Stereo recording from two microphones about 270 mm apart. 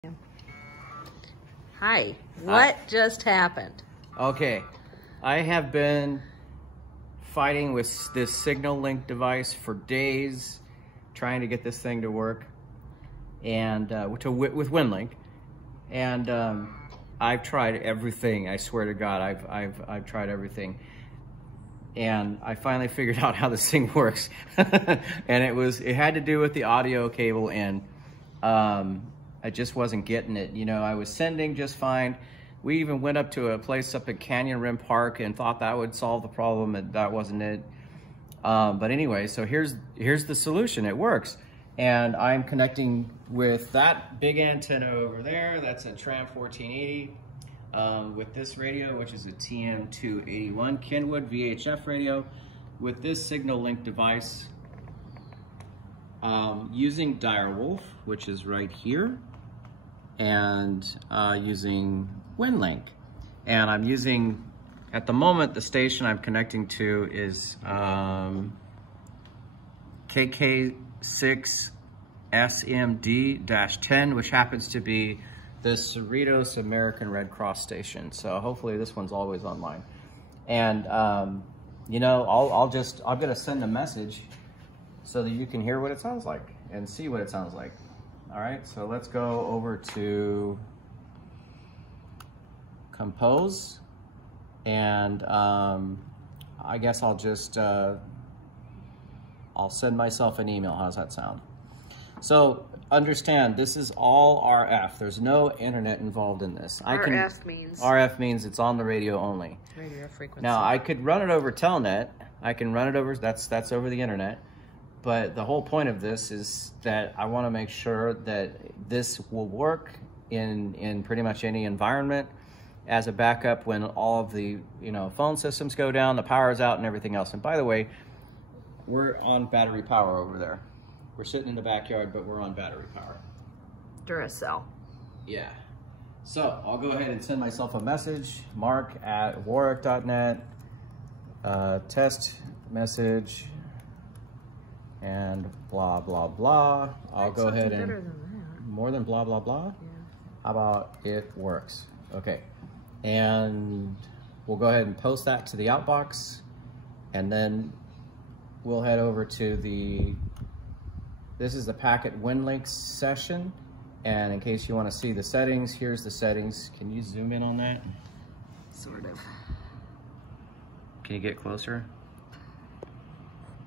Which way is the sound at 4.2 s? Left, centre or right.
Centre.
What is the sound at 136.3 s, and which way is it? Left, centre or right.
A man's voice, right.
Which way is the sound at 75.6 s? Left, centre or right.
Centre.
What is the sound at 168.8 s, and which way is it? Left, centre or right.
Speech, centre.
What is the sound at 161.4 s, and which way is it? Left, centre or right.
Speech, centre.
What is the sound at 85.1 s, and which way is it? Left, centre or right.
A man's voice, centre.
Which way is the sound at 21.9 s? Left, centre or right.
Centre.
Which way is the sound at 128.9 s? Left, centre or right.
Right.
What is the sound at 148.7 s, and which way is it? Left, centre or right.
A man's voice, centre.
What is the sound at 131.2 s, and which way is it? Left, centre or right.
A man's voice, right.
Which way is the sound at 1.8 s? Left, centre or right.
Centre.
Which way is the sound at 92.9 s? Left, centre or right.
Right.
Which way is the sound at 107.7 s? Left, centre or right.
Centre.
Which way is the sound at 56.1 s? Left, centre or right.
Right.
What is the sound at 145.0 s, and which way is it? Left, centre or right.
A man's voice, centre.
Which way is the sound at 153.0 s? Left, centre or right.
Centre.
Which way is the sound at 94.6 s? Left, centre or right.
Right.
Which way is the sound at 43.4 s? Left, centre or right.
Centre.